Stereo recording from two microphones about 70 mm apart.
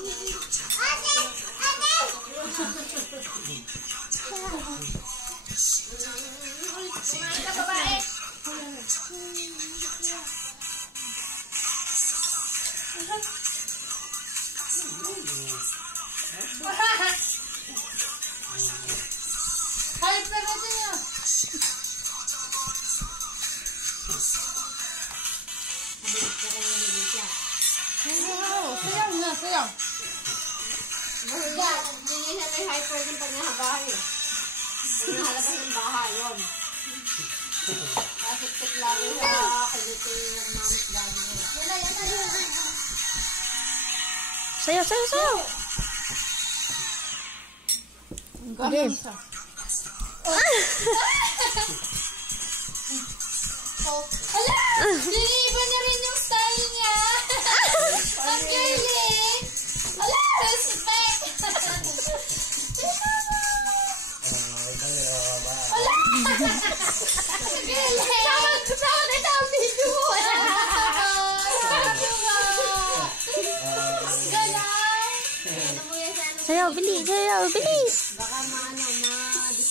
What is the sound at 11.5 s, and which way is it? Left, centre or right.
Music, right.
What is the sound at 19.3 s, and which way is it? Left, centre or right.
Music, right.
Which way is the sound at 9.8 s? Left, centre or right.
Right.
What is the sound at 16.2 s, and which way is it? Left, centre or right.
Music, right.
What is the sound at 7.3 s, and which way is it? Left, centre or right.
Music, centre.